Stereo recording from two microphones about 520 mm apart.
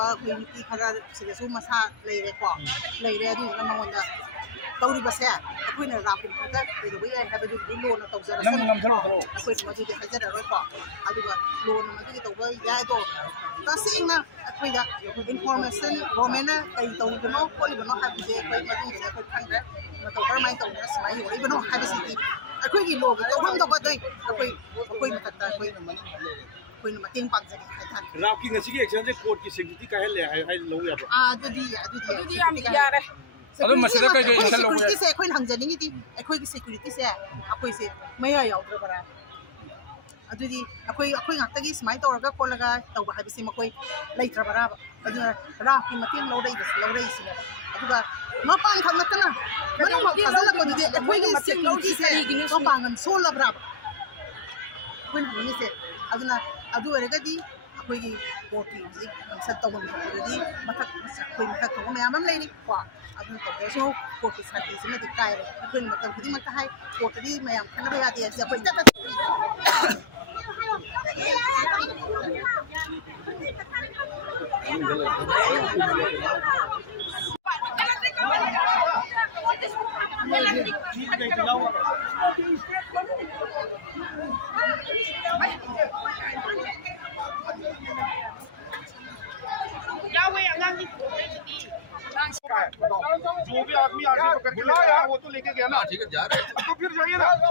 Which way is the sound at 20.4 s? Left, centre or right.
Right.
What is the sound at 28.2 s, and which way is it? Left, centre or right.
Speech, centre.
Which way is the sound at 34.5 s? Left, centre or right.
Right.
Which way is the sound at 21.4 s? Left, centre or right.
Right.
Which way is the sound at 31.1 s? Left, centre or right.
Right.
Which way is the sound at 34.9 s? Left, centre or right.
Right.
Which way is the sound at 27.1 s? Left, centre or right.
Right.